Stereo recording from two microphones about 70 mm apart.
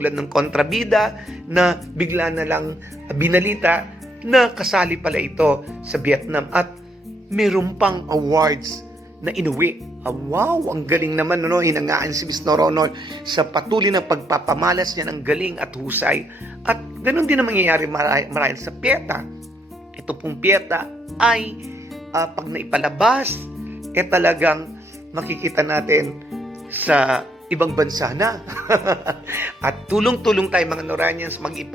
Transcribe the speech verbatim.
tulad ng kontrabida na bigla na lang binalita na kasali pala ito sa Vietnam at mayroon pang awards na inuwi. Oh, wow, ang galing naman, no? Hinangaan si Miss Norono sa patuloy na pagpapamalas niya ng galing at husay. At ganun din ang mangyayari marahil, marahil sa Pieta. Ito pong Pieta ay uh, pag naipalabas, eh talagang makikita natin sa ibang bansa na. At tulong-tulong tayo mga Noranians mag-ipon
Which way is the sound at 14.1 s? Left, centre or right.
Right.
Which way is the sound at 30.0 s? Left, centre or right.
Centre.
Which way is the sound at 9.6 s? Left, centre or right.
Right.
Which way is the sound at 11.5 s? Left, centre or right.
Right.